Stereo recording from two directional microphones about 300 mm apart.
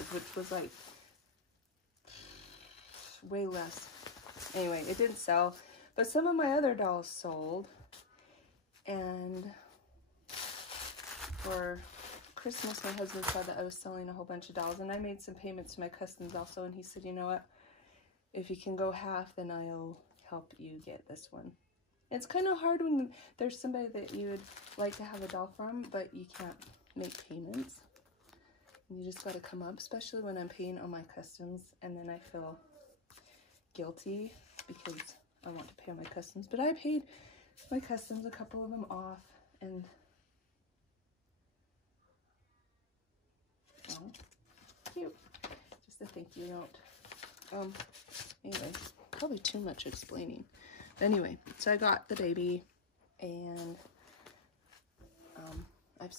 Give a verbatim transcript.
which was like way less. Anyway, it didn't sell, but some of my other dolls sold. And for Christmas, my husband saw that I was selling a whole bunch of dolls, and I made some payments to my cousins also, and he said, you know what, if you can go half, then I'll help you get this one. It's kind of hard when there's somebody that you would like to have a doll from, but you can't make payments. You just got to come up, especially when I'm paying on my customs, and then I feel guilty because I want to pay on my customs. But I paid my customs, a couple of them off, and oh, cute. Just a thank you note. Um, anyway, probably too much explaining. But anyway, so I got the baby, and um, I've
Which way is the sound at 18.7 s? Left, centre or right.
Centre.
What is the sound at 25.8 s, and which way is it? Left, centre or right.
A woman's voice, centre.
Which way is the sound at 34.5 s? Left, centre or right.
Left.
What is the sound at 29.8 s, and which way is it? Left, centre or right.
A woman's voice, centre.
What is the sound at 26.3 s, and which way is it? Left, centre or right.
Speech, centre.